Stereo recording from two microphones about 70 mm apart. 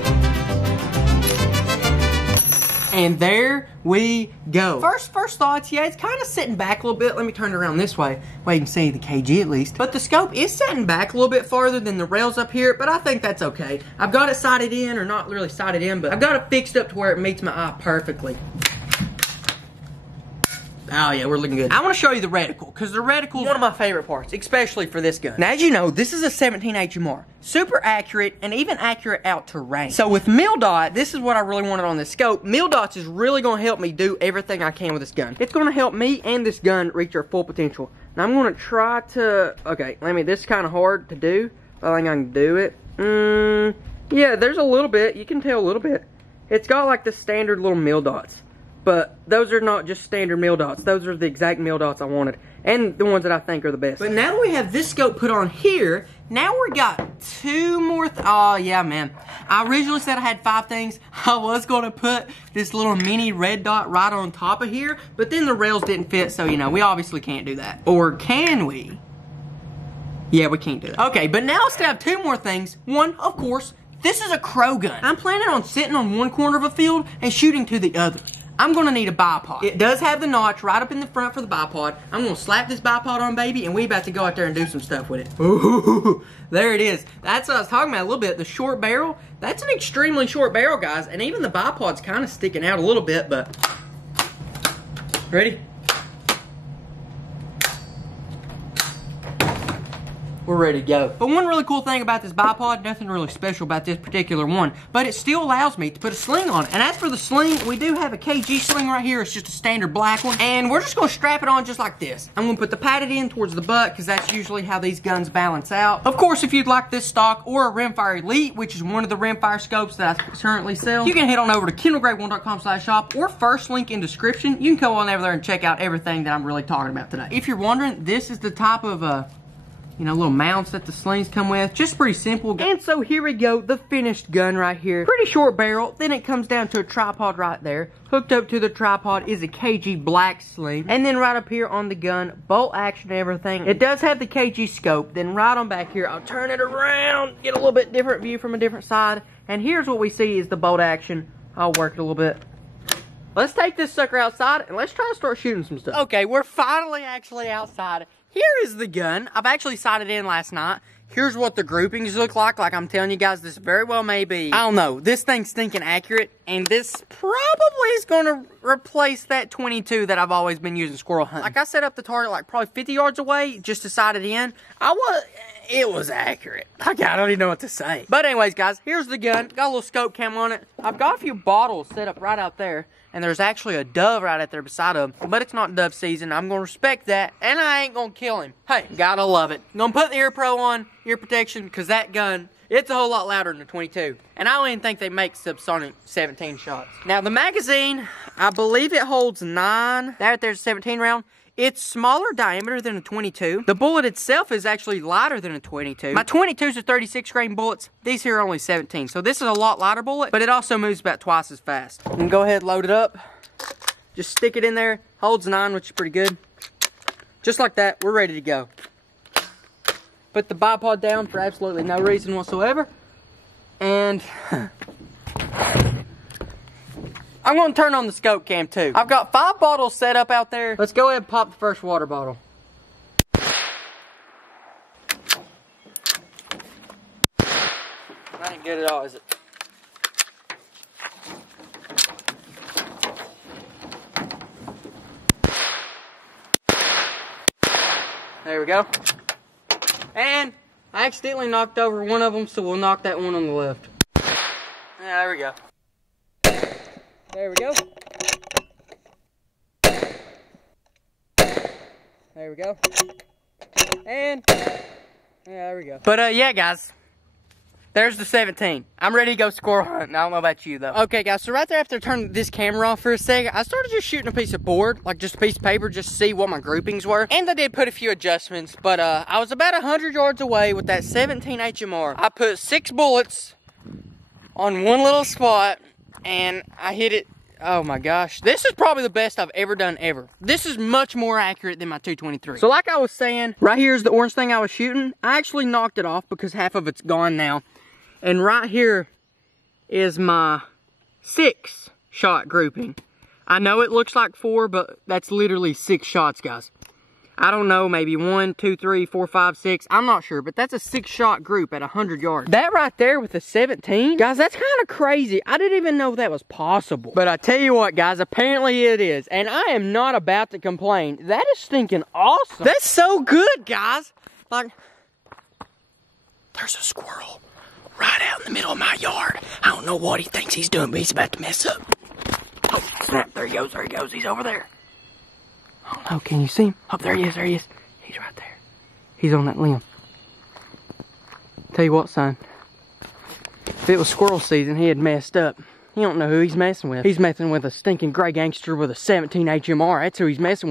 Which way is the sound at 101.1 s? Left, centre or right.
Centre.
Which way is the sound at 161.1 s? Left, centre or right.
Centre.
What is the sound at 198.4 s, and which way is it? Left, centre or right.
Speech, centre.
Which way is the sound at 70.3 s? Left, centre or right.
Centre.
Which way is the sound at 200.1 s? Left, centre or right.
Centre.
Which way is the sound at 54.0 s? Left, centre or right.
Centre.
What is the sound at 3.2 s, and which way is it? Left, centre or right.
Speech, centre.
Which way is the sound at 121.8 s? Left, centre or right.
Centre.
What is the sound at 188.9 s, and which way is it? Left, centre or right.
Speech, centre.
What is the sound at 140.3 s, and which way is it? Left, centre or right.
A woman's voice, left.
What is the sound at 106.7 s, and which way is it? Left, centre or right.
Speech, centre.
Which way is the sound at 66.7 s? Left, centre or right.
Centre.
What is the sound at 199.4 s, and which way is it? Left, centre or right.
A woman's voice, centre.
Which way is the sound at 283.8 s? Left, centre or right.
Right.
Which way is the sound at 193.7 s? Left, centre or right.
Centre.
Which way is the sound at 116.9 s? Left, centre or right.
Centre.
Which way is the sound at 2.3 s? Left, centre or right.
Left.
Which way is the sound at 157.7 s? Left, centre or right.
Centre.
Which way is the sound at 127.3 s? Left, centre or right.
Centre.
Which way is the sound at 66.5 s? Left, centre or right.
Centre.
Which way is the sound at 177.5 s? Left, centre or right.
Centre.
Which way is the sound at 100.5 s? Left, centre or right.
Centre.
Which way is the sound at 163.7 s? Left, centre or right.
Centre.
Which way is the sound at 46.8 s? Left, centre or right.
Left.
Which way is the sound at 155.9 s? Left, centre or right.
Centre.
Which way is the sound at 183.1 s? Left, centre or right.
Centre.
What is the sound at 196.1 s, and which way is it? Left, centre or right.
Speech, centre.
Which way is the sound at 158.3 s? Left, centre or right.
Centre.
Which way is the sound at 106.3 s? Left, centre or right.
Centre.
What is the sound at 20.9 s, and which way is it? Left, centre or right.
Speech, centre.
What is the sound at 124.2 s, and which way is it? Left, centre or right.
A woman's voice, left.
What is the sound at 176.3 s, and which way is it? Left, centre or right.
Speech, left.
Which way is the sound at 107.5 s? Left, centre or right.
Centre.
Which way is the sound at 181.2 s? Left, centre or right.
Centre.